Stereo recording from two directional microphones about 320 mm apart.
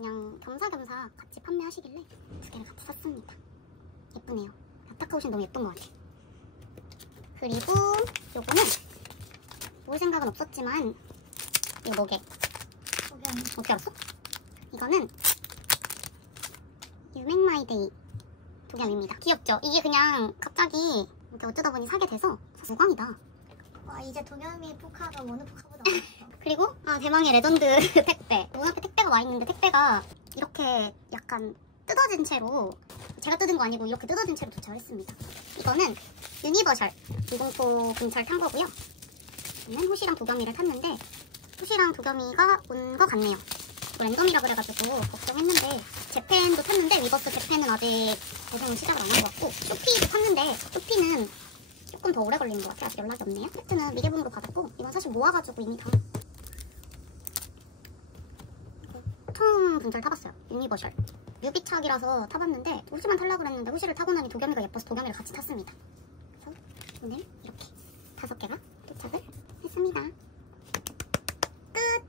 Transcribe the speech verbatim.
그냥 겸사겸사 같이 판매하시길래 두 개를 같이 샀습니다. 예쁘네요. 아타카오시는 너무 예쁜 것 같아. 그리고 요거는 볼 생각은 없었지만 이거 뭐게? 어떻게 알았어? 이거는 유맥마이데이 도겸입니다. 귀엽죠? 이게 그냥 갑자기 이렇게 어쩌다 보니 사게 돼서 무광이다. 와, 이제 도겸이 포카가 원우 포카보다 많았어. 그리고 아 대망의 레전드 택배. 눈앞에 택배가 와 있는데 택배가 이렇게 약간 뜯어진 채로, 제가 뜯은 거 아니고 이렇게 뜯어진 채로 도착을 했습니다. 이거는 유니버셜 이공포 근처를 탄 거고요. 저는 호시랑 도겸이를 탔는데 호시랑 도겸이가 온 거 같네요. 랜덤이라 그래가지고 걱정했는데, 재팬도 탔는데 위버스 재팬은 아직 배송을 시작을 안 한 것 같고, 쇼피도 탔는데 쇼피는 조금 더 오래 걸리는 것 같아요. 아직 연락이 없네요. 세트는 미개봉으로 받았고, 이건 사실 모아가지고 이미 다 처음 분절 타봤어요. 유니버셜 뮤비착이라서 타봤는데 호시만 타려고 그랬는데 호시를 타고 나니 도겸이가 예뻐서 도겸이를 같이 탔습니다. 그래서 오늘 이렇게 다섯 개가 도착을 했습니다. 끝!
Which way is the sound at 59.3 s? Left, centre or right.
Centre.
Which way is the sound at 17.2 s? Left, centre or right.
Centre.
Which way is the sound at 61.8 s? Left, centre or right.
Centre.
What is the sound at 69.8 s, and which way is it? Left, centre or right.
A woman's voice, centre.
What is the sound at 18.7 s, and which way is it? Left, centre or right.
A woman's voice, centre.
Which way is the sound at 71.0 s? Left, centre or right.
Left.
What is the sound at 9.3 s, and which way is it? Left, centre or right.
Keys jangling, centre.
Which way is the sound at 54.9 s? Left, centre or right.
Centre.